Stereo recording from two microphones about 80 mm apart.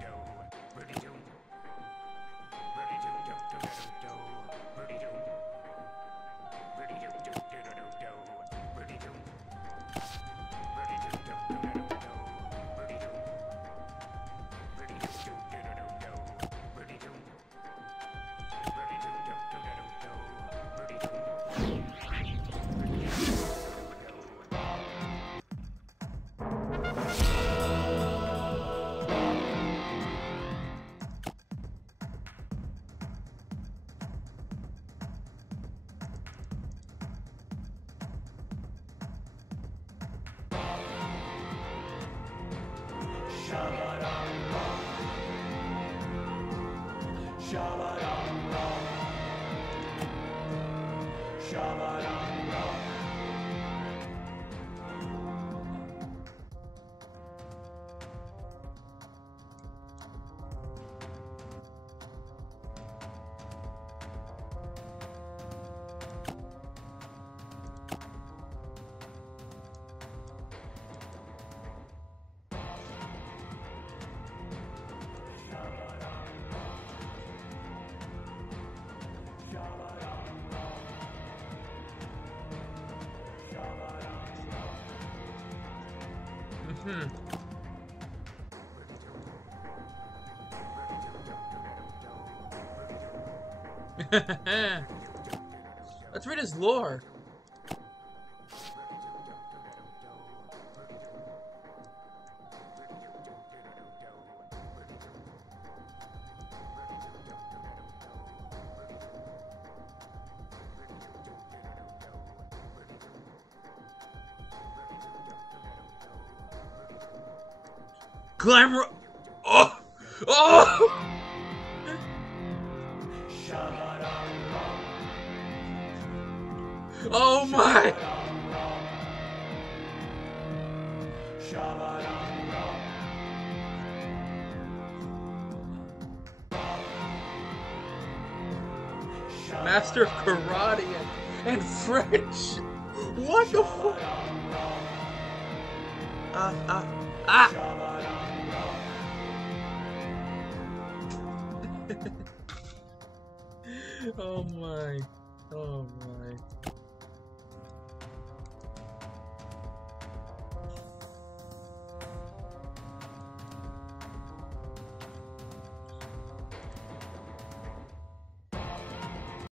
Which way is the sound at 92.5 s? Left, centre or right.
Right.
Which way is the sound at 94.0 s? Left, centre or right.
Centre.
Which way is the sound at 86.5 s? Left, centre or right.
Centre.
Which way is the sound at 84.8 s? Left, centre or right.
Centre.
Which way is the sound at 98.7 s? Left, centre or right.
Right.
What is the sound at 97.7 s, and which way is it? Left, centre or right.
Vehicle, centre.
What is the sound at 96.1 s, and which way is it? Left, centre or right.
Speech, centre.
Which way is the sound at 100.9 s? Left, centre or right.
Right.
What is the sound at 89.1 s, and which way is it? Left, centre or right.
Music, right.